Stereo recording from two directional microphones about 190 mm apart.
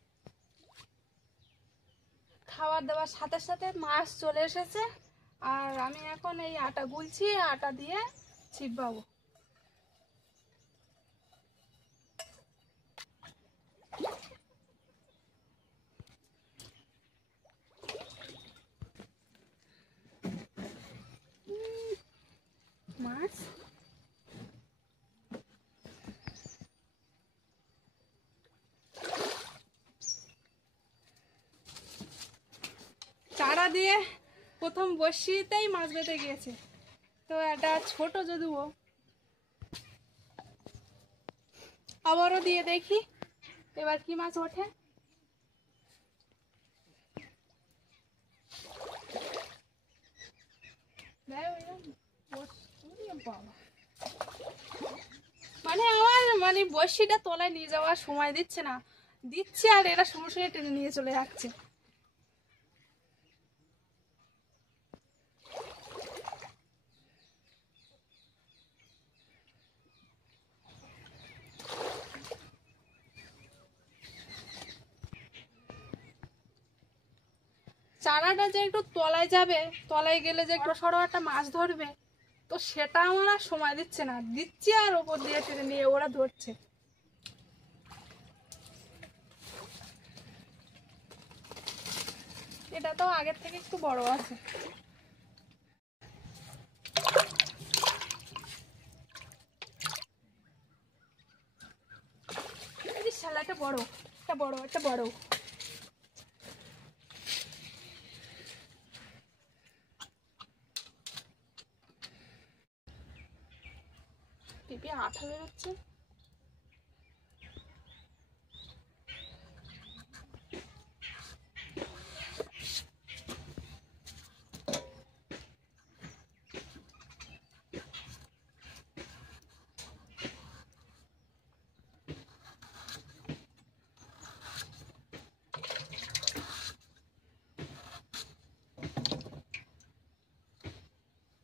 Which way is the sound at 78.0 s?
5° left (ahead or behind).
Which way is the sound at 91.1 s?
20° right (ahead or behind).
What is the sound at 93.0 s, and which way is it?
A woman's voice, 5° right (ahead or behind).